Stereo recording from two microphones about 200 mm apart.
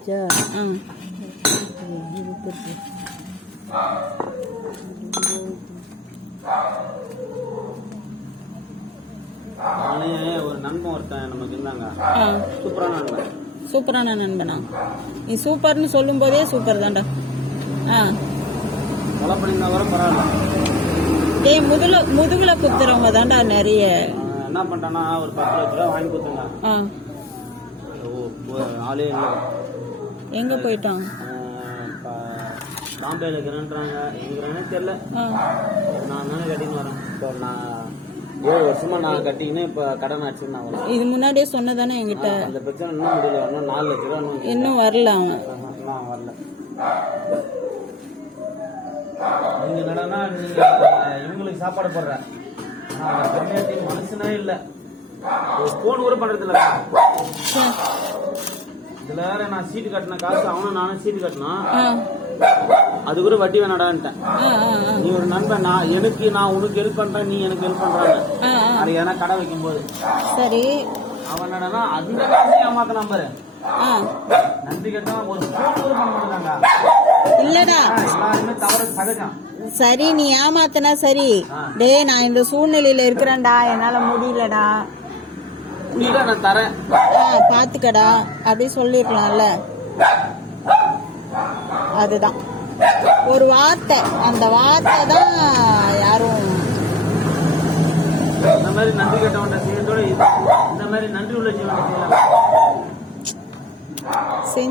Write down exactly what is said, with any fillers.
Hmm. ஒரு நண்பன் ஒருத்தன் நமக்கு இருந்தாங்க. சூப்பரான நண்பன். சூப்பரான நண்பனா? நீ சூப்பர்னு சொல்லும் போதே சூப்பர் தான்டா. கொலை பண்ணிருந்தா கூட பரவாயில்ல. ஏய், முதுகுல முதுகுல குத்துறவங்க தான்டா நிறைய. என்ன பண்ணிட்டானா, ஒரு பத்து லட்ச ரூபா வாங்கி கொடுத்தாங்க. ஆளே எங்க போயிட்டான்? பாம்பேல இருக்கிறேன்றாங்க. எங்கிறானே தெரியல. நான் தானே கட்டின்னு வரேன். இப்போ நான் ஏழு வருஷமா நான் கட்டிக்கின்னு இப்போ கடன் ஆச்சுன்னு நான் வரேன். இது முன்னாடியே சொன்னதானே என்கிட்ட. அந்த பிரச்சனை இன்னும் முடியல. இன்னும் நாலு லட்ச ரூபா இன்னும் வரல. அவன் நான் வரல. நீங்க என்னடா நீங்க இவங்களுக்கு சாப்பாடு போடுற மனுஷனே இல்ல. போன் கூட பண்றது இல்ல. இதுல வேற நான் சீட்டு கட்டின காசு அவனும் நானும் சீட்டு கட்டினோம். அது கூட வட்டி வேணாடான்ட்டேன். நீ ஒரு நண்பன், நான் எனக்கு நான் உனக்கு ஹெல்ப் பண்றேன், நீ எனக்கு ஹெல்ப் பண்றாங்க. அது ஏன்னா கடை வைக்கும் போது சரி அவன் என்னடா அந்த காசையும் ஏமாத்த நம்பரு நன்றி கேட்டா ஒரு போன் கூட பண்ண மாட்டாங்க. இல்லடா எல்லாருமே தவறு சகஜம். சரி, நீ ஏமாத்தனா சரி. டே, நான் இந்த சூழ்நிலையில இருக்கிறேன்டா, என்னால முடியலடா, நான் தரேன், பாத்துக்கடா அப்படி சொல்லிருக்கலாம்ல. அதுதான் ஒரு வார்த்தை. அந்த வார்த்தை தான் யாரும் இந்த மாதிரி நன்றி கேட்டவன்ட செய்யறதோட இந்த மாதிரி நன்றி உள்ள செய்யலாம்.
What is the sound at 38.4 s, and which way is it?
A man's voice, 20° right (ahead or behind).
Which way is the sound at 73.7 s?
30° right (ahead or behind).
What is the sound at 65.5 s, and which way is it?
Speech, 15° right (ahead or behind).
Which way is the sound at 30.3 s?
35° right (ahead or behind).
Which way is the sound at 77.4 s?
30° right (ahead or behind).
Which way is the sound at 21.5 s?
30° right (ahead or behind).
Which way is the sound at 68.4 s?
30° right (ahead or behind).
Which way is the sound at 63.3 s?
15° right (ahead or behind).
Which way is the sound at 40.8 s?
25° right (ahead or behind).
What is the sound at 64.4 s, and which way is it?
A woman's voice, 30° right (ahead or behind).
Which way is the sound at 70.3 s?
25° right (ahead or behind).